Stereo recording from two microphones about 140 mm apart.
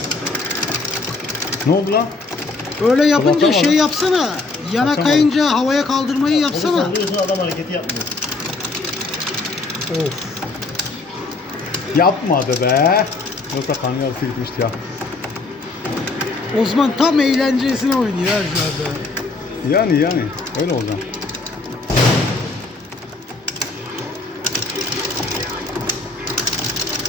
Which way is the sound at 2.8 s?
Centre (ahead or behind).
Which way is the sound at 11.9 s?
90° left.